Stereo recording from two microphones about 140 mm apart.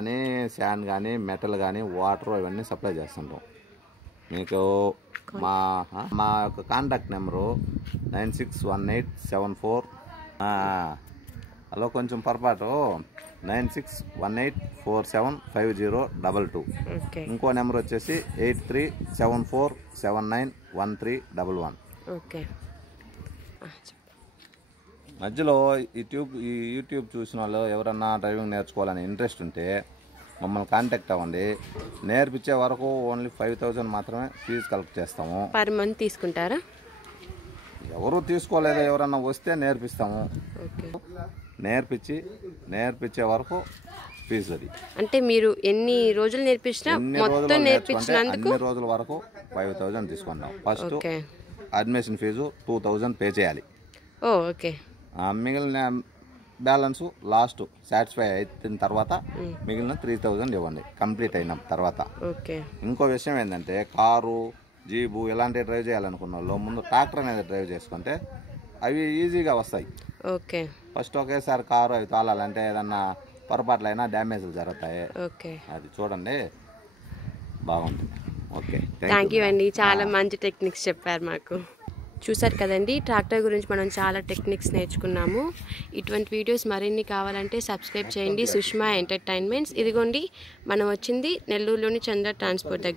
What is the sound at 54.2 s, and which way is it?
Speech, centre (ahead or behind).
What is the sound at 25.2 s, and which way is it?
Speech, 30° right (ahead or behind).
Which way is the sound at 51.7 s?
30° right (ahead or behind).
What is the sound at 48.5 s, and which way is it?
Speech, 35° right (ahead or behind).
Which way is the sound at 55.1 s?
35° right (ahead or behind).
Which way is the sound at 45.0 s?
Centre (ahead or behind).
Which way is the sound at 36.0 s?
5° left (ahead or behind).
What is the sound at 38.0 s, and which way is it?
Speech, 30° right (ahead or behind).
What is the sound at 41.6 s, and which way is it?
Speech, 20° right (ahead or behind).